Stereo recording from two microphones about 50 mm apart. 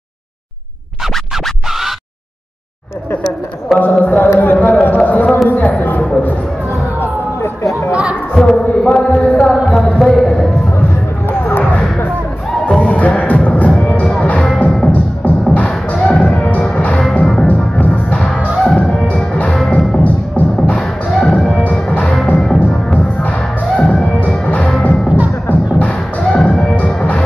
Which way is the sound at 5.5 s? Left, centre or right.
Left.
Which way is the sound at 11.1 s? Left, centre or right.
Left.